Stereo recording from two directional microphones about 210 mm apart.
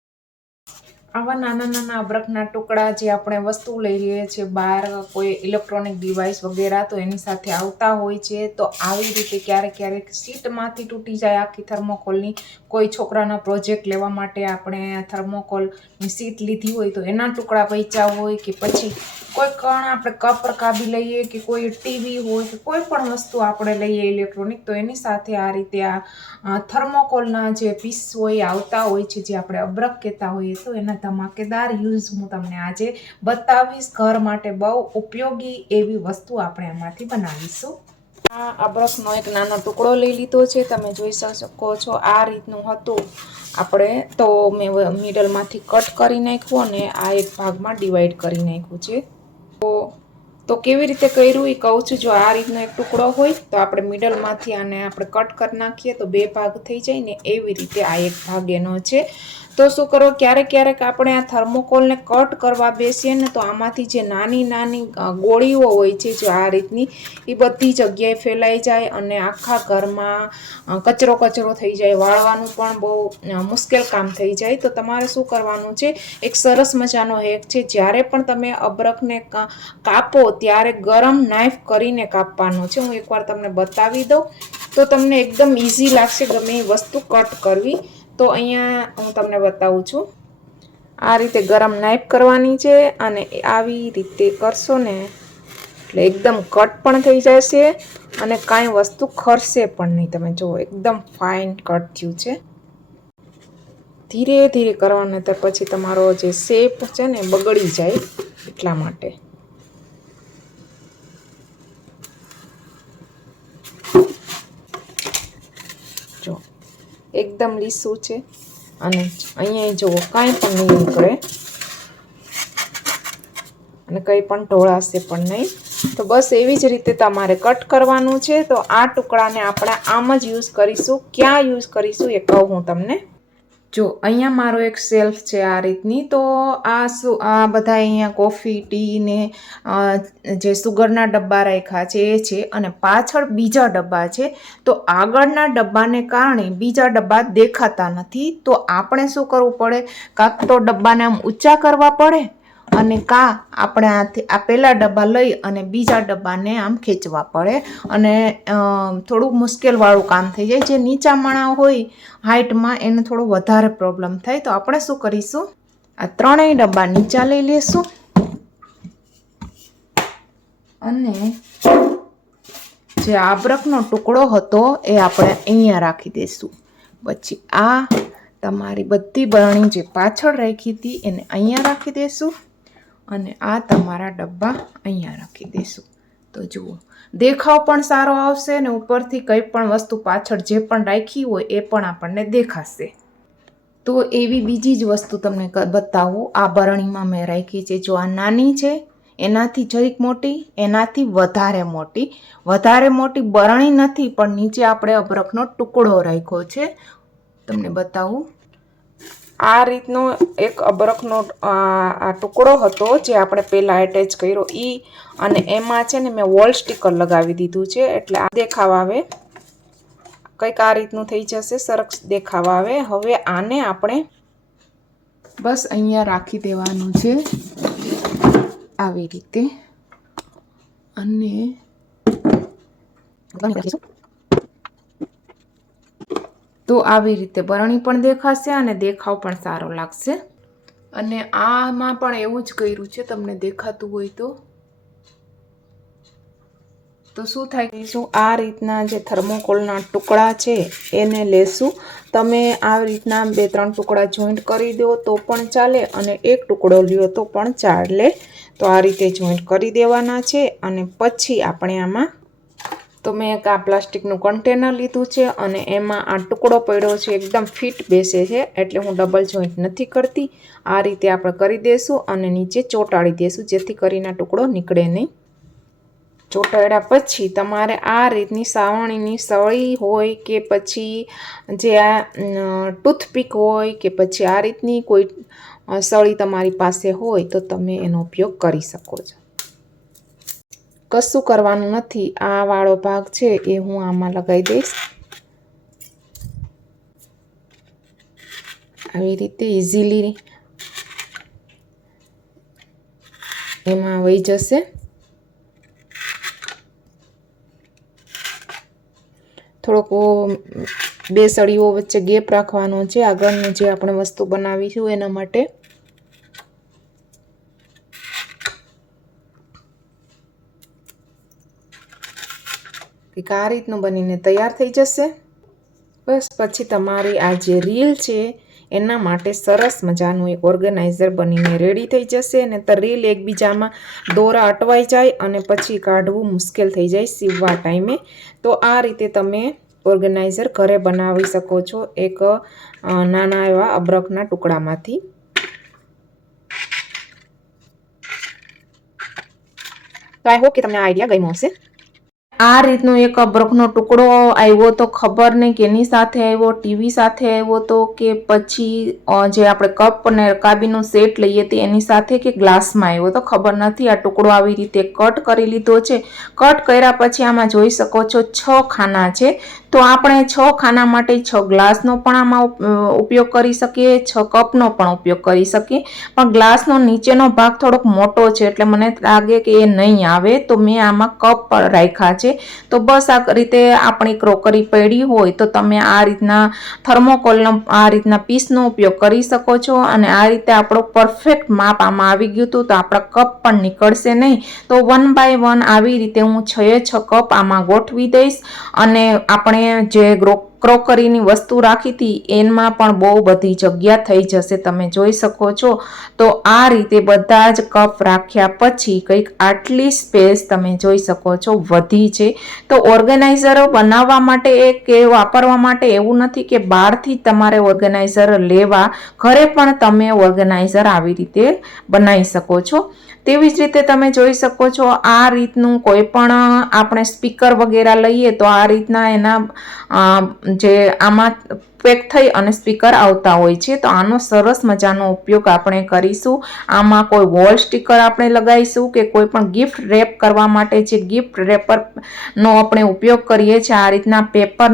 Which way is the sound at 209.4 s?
5° right (ahead or behind).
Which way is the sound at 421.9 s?
10° left (ahead or behind).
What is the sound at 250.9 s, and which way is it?
Speech, 10° right (ahead or behind).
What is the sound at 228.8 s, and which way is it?
Speech, 10° left (ahead or behind).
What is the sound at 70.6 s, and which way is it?
Speech, 35° left (ahead or behind).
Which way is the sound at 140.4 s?
Centre (ahead or behind).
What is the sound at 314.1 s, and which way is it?
Speech, 10° left (ahead or behind).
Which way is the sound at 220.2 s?
Centre (ahead or behind).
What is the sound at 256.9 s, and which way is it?
Speech, 5° right (ahead or behind).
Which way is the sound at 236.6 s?
20° left (ahead or behind).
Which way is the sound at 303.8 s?
30° right (ahead or behind).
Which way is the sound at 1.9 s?
Centre (ahead or behind).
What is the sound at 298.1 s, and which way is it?
Filing, centre (ahead or behind).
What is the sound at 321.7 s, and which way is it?
Scissors, 5° left (ahead or behind).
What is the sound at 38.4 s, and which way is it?
Speech, 35° left (ahead or behind).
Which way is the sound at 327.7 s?
25° right (ahead or behind).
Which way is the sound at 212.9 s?
Centre (ahead or behind).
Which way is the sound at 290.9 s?
20° right (ahead or behind).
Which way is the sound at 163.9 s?
5° left (ahead or behind).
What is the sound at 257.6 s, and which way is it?
Speech, 10° right (ahead or behind).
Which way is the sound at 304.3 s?
20° right (ahead or behind).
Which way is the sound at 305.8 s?
5° right (ahead or behind).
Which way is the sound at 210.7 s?
5° right (ahead or behind).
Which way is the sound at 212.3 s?
15° right (ahead or behind).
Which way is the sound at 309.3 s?
20° right (ahead or behind).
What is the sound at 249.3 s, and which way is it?
Speech, centre (ahead or behind).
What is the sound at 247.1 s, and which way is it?
Speech, 5° left (ahead or behind).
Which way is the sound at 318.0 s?
Centre (ahead or behind).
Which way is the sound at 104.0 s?
20° left (ahead or behind).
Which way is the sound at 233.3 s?
15° left (ahead or behind).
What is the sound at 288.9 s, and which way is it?
Finger snapping, 10° right (ahead or behind).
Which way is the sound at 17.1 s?
Centre (ahead or behind).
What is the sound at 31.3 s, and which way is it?
A woman's voice, 5° left (ahead or behind).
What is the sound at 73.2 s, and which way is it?
Speech, 35° left (ahead or behind).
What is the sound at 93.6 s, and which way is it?
Speech, 10° left (ahead or behind).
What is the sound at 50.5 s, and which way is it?
Speech, 30° left (ahead or behind).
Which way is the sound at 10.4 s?
5° left (ahead or behind).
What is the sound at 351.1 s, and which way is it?
A woman's voice, centre (ahead or behind).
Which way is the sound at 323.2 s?
20° right (ahead or behind).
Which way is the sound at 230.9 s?
20° left (ahead or behind).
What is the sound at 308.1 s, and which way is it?
Scissors, centre (ahead or behind).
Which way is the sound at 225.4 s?
15° left (ahead or behind).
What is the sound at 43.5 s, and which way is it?
Speech, 25° left (ahead or behind).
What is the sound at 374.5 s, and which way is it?
Speech, centre (ahead or behind).